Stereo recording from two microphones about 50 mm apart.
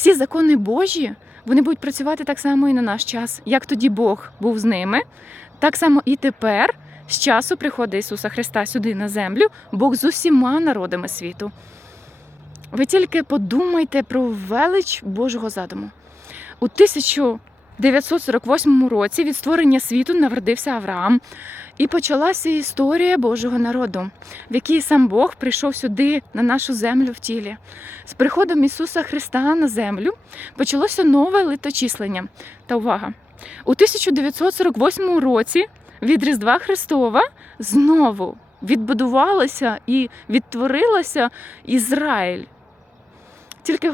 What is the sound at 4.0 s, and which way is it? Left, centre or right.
Speech, right.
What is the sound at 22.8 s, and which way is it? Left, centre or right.
A woman's voice, right.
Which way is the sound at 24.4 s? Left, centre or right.
Right.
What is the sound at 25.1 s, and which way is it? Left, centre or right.
A woman's voice, right.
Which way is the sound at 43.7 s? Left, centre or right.
Right.